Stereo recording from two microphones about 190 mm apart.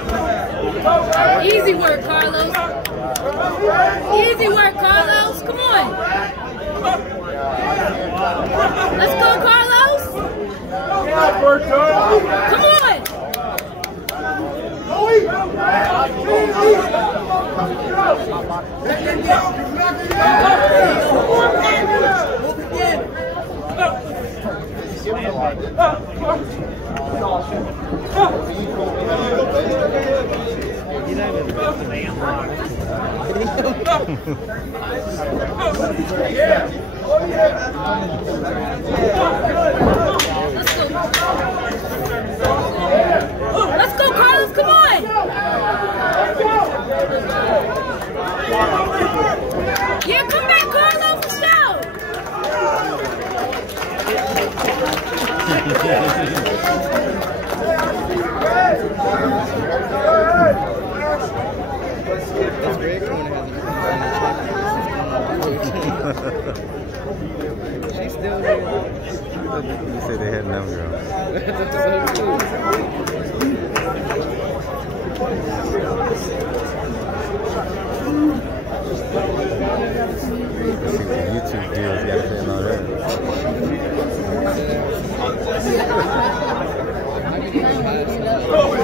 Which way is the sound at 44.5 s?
60° left (ahead or behind).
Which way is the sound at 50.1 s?
65° left (ahead or behind).